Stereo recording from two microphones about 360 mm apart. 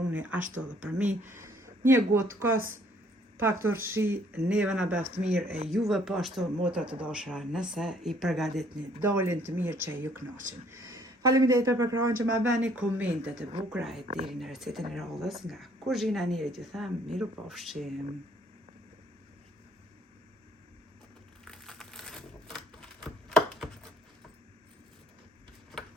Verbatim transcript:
nu ashtu për mi, një gotë kos, pak të rëshi, neve në beft mirë e juve po ashtu motra të dashura nëse i përgatitni dalin të mirë që ju kënaqin. Faleminderit për përkrahjen që më bëni, komentet e bukura e deri në recetën e radhës nga kuzhina e Nerit, ju them miru pofshim.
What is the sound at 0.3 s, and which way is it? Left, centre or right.
Speech, right.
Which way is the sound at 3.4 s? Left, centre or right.
Centre.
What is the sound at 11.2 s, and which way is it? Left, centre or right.
Speech, centre.